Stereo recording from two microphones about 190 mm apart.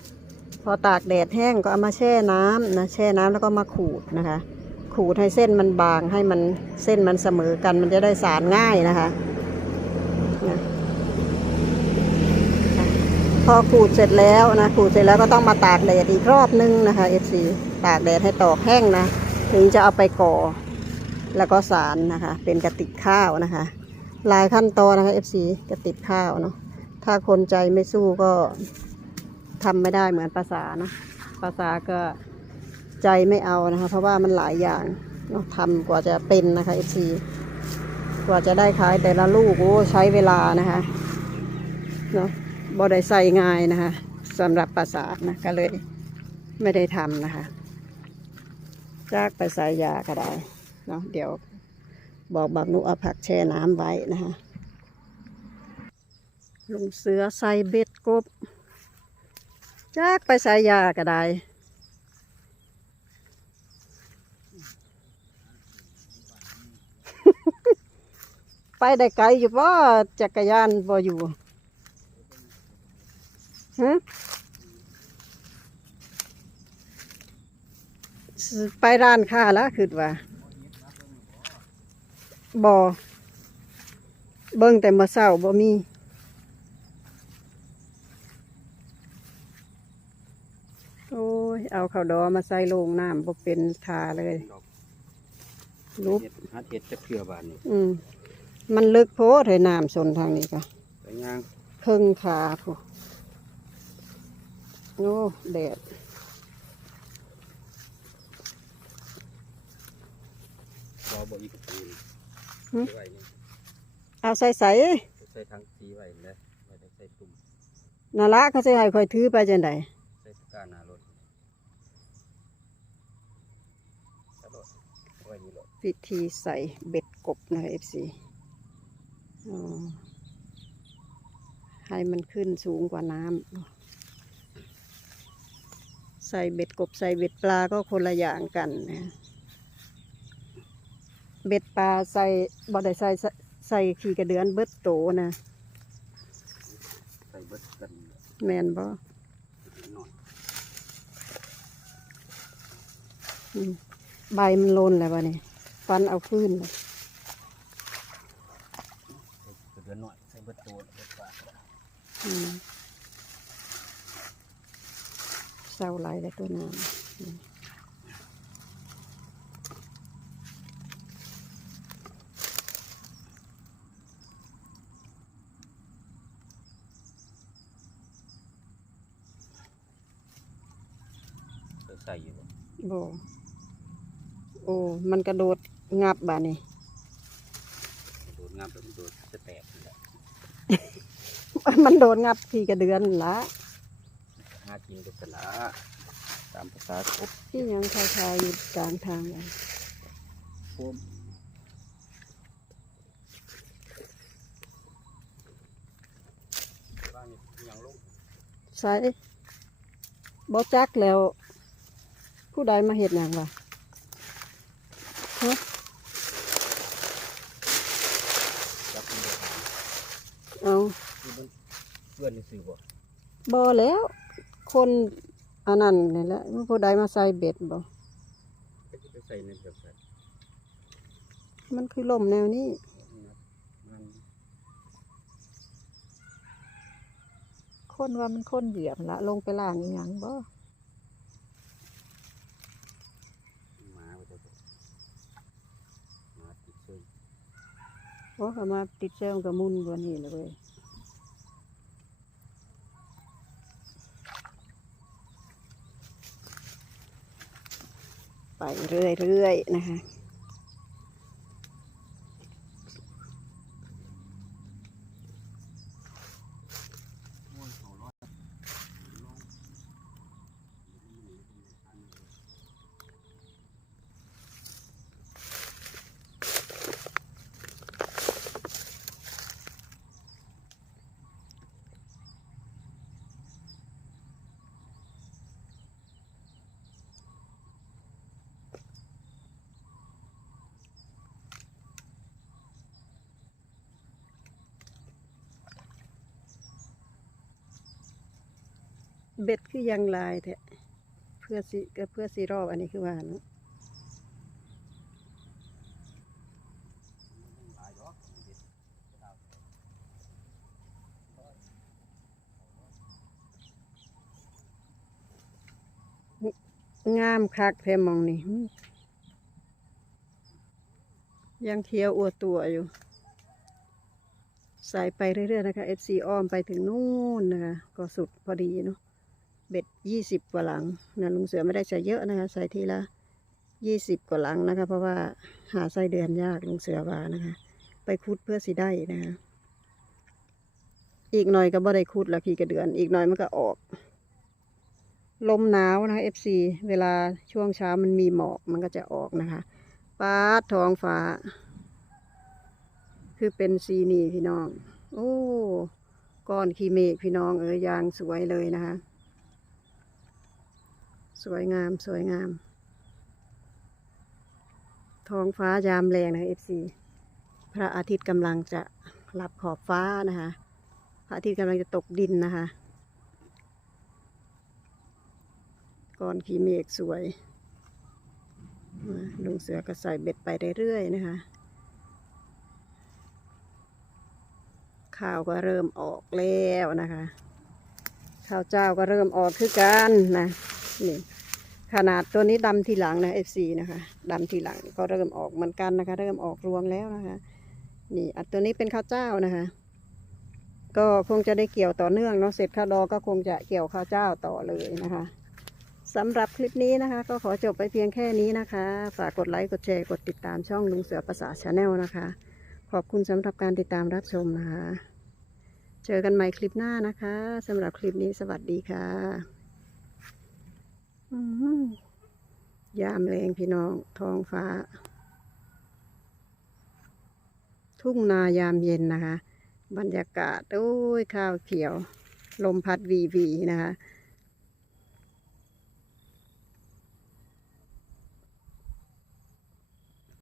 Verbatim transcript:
พอตากแดดแห้งก็เอามาแช่น้ำนะแช่น้ำแล้วก็มาขูดนะคะขูดให้เส้นมันบางให้มันเส้นมันเสมอกันมันจะได้สานง่ายนะคะนะพอขูดเสร็จแล้วนะขูดเสร็จแล้วก็ต้องมาตากแดดอีกรอบนึงนะคะ เอฟ ซี ตากแดดให้ตอกแห้งนะถึงจะเอาไปก่อแล้วก็สานนะคะเป็นกระติกข้าวนะคะหลายขั้นตอนนะคะ เอฟ ซี กระติกข้าวเนาะถ้าคนใจไม่สู้ก็ทำไม่ได้เหมือนภาษานะภาษาก็ใจไม่เอานะคะเพราะว่ามันหลายอย่างเนาะทำกว่าจะเป็นนะคะ เอฟ ซี กว่าจะได้ขายแต่ละลูกโอ้ใช้เวลานะคะเนาะบ่ได้ใส่ง่ายนะคะสำหรับภาษานะก็เลยไม่ได้ทำนะคะจากไปใส่ยาก็ได้เนาะเดี๋ยวบอกบักนุเอาผักแช่น้ำไว้นะคะลุงเสือใส่เบ็ดกบจากไปใส่ยาก็ได้ไปได้ไกลอยู่ว่าจักรยานบ่อยู่ฮะไปร้านค้าแล้วคือว่าบ่เบิ่งแต่เมื่อเช้าบ่มีโอ้ยเอาข้าวดอมาใส่โลงน้ำบ่เป็นทาเลยรูปหาเห็ดจะเผื่อบานนี่อืมมันลึกโพดเลยน้ำสนทางนี้ก็เพิ่งขาพวกโอ้แดดเอาใส่ใส่ใส่ทั้งสีไว้เลยไม่ได้ใส่ตุ่มนาละเขาใส่ให้คอยถือไปจังไดใส่ตะกร้าหน้ารถวิธีใส่เบ็ดกบนะเอฟซีให้มันขึ้นสูงกว่าน้ำใส่เบ็ดกบใส่เบ็ดปลาก็คนละอย่างกันนะเบ็ดปลาใส่บ่ได้ใส่ใส่ขี้กระเดือนเบิดโตนะใส่เบิดกันแมนบ่ใบมันล้นแล้ววะนี่ฟันเอาขึ้นเลยกระเดือนหน่อยใส่เบิดโตเบิดปลาเศร้าไหลแต่ตัวน้ำใส่อยู่บ่โอ้มันกระโดดงับบ่านี่กระโดดงับแล้วมันโดดจะแตกแหละมันโดดงับที่กระเดือนละหากินกับละตามภาษาครบที่ยังคลายๆอยู่กลางทางเลยใส่บ่จักแล้วผู้ใดมาเห็ดอย่างวะฮะเอาเพื่อนซื้อบ่บ่แล้วคนอันนั้นนี่แหละผู้ใดมาใส่เบ็ดบ่ใส่ในเบ็ดมันคือลมแนวนี้ คนว่ามันคนเหยียบละลงไปล่างอีหยังบ่โอ้เขามาติดเซลล์กับมุนกว่านี้เลยเว้ยไปเรื่อยๆนะคะเบ็ดคือยังลายแท้เพื่อสิก็เพื่อสีรอบอันนี้คือว่านะงามคักแท้มองนี่ยังเขียวอวดตัวอยู่ใส่ไปเรื่อยๆนะคะ เอฟ ซี อ้อมไปถึงนู่นนะคะก็สุดพอดีเนาะเบ็ดยี่สิบกว่าหลังนะลุงเสือไม่ได้ใส่เยอะนะคะใส่ทีละยี่สิบกว่าหลังนะคะเพราะว่าหาไส้เดือนยากลุงเสือว่านะคะไปคุดเพื่อสิได้นะคะอีกหน่อยก็บ่ได้คุดละขี่กระเดือนอีกหน่อยมันก็ออกลมหนาวนะคะ เอฟ ซี เวลาช่วงเช้ามันมีหมอกมันก็จะออกนะคะฟ้าท้องฟ้าคือเป็นสีนี่พี่น้องโอ้ก้อนขี้เมฆพี่น้องเอ๋ยยางสวยเลยนะคะสวยงามสวยงามท้องฟ้ายามแรงนะคะเอฟซีพระอาทิตย์กำลังจะหลับขอบฟ้านะคะพระอาทิตย์กำลังจะตกดินนะคะก้อนขี้เมฆสวยลุงเสือก็ใส่เบ็ดไปเรื่อยๆนะคะข้าวก็เริ่มออกแล้วนะคะข้าวเจ้าก็เริ่มออกคือกันนะนี่ขนาดตัวนี้ดำทีหลังนะ เอฟ ซี นะคะดำทีหลังก็เริ่มออกเหมือนกันนะคะเริ่มออกรวงแล้วนะคะนี่อันตัวนี้เป็นข้าวเจ้านะคะก็คงจะได้เกี่ยวต่อเนื่องเนาะเสร็จข้าวดอก็คงจะเกี่ยวข้าวเจ้าต่อเลยนะคะสำหรับคลิปนี้นะคะก็ขอจบไปเพียงแค่นี้นะคะฝากกดไลค์กดแชร์กดติดตามช่องลุงเสือภาษาชาแนลนะคะขอบคุณสำหรับการติดตามรับชมนะคะเจอกันใหม่คลิปหน้านะคะสำหรับคลิปนี้สวัสดีค่ะยามแรงพี่น้องท้องฟ้าทุ่งนายามเย็นนะคะบรรยากาศโอ้ยข้าวเขียวลมพัดวีวีนะคะ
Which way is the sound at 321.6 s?
Centre (ahead or behind).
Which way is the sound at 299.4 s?
5° left (ahead or behind).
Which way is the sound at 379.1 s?
Centre (ahead or behind).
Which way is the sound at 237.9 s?
35° left (ahead or behind).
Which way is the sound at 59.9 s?
5° right (ahead or behind).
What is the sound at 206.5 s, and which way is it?
Walk, 30° right (ahead or behind).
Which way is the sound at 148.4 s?
Centre (ahead or behind).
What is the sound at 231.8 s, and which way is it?
Speech, 15° left (ahead or behind).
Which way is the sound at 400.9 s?
5° left (ahead or behind).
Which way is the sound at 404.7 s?
Centre (ahead or behind).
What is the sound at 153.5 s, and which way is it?
Speech, 10° left (ahead or behind).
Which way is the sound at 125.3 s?
5° right (ahead or behind).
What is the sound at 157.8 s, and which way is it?
Slosh, centre (ahead or behind).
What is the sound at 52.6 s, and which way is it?
Speech, 30° right (ahead or behind).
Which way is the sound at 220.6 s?
25° left (ahead or behind).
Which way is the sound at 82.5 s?
5° left (ahead or behind).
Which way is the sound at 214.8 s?
Centre (ahead or behind).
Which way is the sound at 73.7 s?
10° right (ahead or behind).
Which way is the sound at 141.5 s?
5° left (ahead or behind).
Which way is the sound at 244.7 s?
65° left (ahead or behind).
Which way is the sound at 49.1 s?
10° left (ahead or behind).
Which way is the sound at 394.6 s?
10° right (ahead or behind).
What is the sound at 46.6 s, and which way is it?
Speech, 5° right (ahead or behind).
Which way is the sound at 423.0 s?
Centre (ahead or behind).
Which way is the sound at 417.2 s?
Centre (ahead or behind).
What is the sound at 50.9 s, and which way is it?
A woman's voice, centre (ahead or behind).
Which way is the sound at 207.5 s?
Centre (ahead or behind).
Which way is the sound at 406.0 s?
10° left (ahead or behind).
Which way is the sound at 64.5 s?
20° right (ahead or behind).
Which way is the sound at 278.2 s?
10° right (ahead or behind).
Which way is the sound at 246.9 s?
20° right (ahead or behind).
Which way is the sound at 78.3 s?
Centre (ahead or behind).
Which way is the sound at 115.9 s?
15° left (ahead or behind).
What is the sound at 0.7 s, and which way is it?
Speech, centre (ahead or behind).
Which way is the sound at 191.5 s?
15° left (ahead or behind).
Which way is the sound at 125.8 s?
Centre (ahead or behind).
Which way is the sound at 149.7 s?
Centre (ahead or behind).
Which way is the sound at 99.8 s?
10° right (ahead or behind).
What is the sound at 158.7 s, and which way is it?
Splash, centre (ahead or behind).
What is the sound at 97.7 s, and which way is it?
Speech, 10° right (ahead or behind).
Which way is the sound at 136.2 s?
Centre (ahead or behind).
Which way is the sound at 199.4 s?
45° right (ahead or behind).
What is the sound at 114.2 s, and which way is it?
Speech, 10° left (ahead or behind).